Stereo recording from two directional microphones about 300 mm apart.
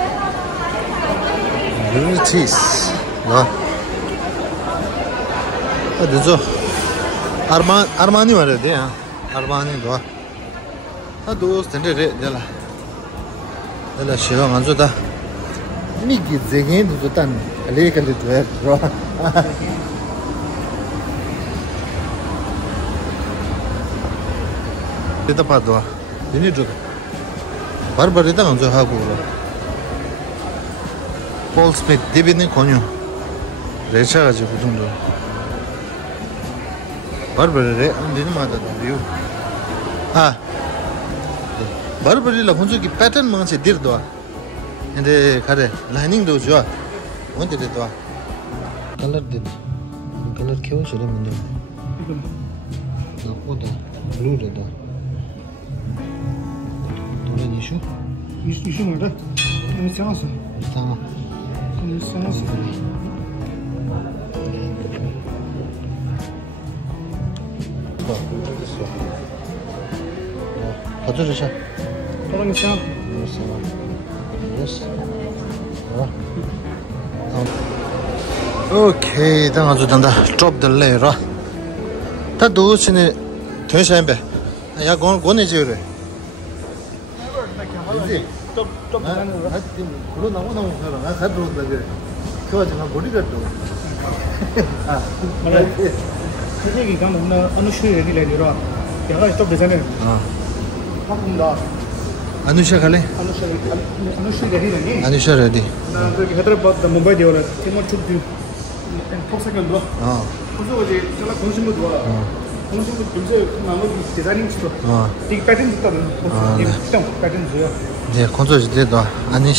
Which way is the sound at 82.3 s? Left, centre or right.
Centre.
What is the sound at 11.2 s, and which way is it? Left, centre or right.
Speech, centre.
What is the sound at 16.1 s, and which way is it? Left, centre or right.
Speech, centre.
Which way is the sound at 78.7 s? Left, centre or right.
Centre.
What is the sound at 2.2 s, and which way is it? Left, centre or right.
Speech, centre.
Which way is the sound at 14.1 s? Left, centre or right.
Right.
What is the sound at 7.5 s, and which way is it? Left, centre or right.
Speech, right.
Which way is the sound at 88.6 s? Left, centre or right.
Centre.